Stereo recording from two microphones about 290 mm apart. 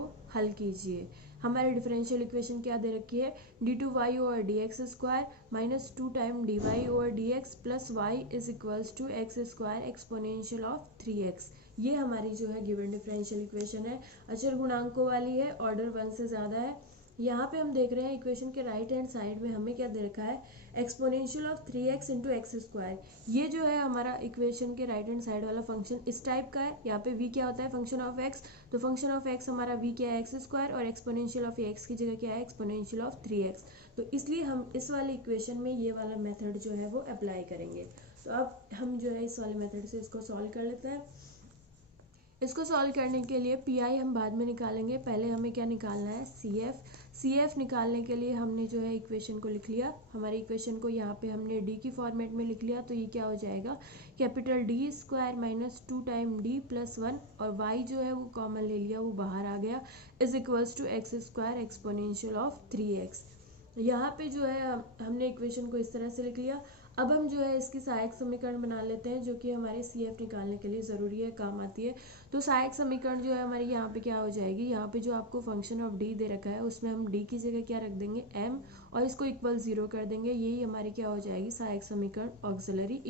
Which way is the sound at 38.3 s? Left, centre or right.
Right.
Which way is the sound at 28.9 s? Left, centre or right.
Right.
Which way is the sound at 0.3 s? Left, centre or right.
Right.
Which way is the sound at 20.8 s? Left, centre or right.
Right.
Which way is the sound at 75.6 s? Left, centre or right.
Right.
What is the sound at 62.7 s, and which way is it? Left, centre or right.
A woman's voice, right.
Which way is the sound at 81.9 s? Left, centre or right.
Right.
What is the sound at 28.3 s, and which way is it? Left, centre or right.
A woman's voice, right.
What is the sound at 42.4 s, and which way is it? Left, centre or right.
A woman's voice, right.